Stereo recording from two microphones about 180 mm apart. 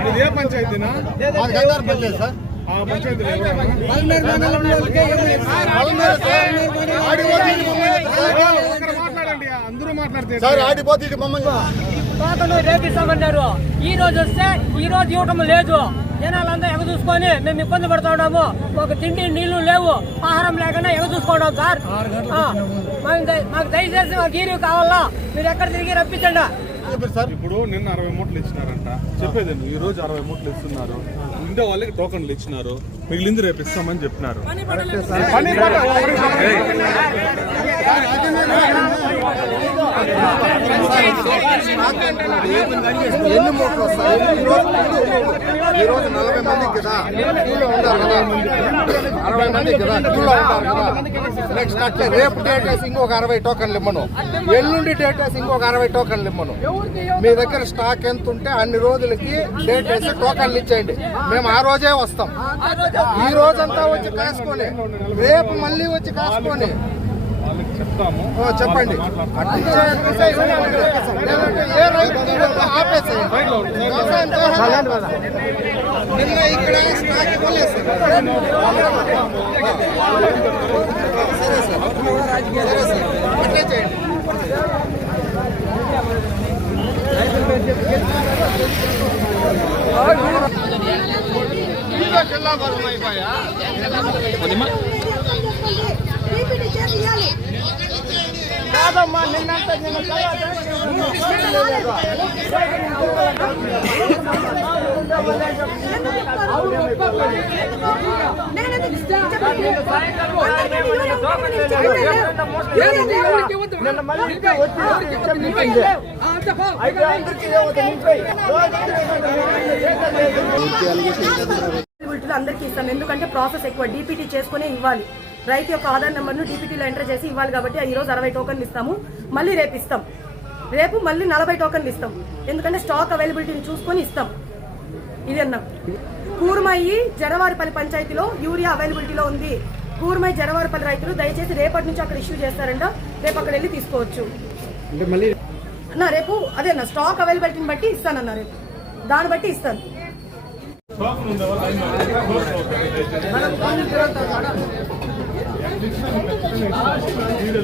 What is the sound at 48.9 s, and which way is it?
Speech, 5° right (ahead or behind).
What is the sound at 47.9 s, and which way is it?
Speech, 35° right (ahead or behind).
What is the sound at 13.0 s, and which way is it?
Speech, 5° right (ahead or behind).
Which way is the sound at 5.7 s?
5° right (ahead or behind).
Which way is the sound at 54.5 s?
10° right (ahead or behind).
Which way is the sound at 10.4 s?
Centre (ahead or behind).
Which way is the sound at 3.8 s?
50° left (ahead or behind).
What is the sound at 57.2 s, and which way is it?
Speech, 10° right (ahead or behind).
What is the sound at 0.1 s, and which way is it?
Speech, 65° right (ahead or behind).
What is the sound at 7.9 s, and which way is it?
Speech, 10° right (ahead or behind).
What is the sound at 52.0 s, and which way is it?
Speech, 5° right (ahead or behind).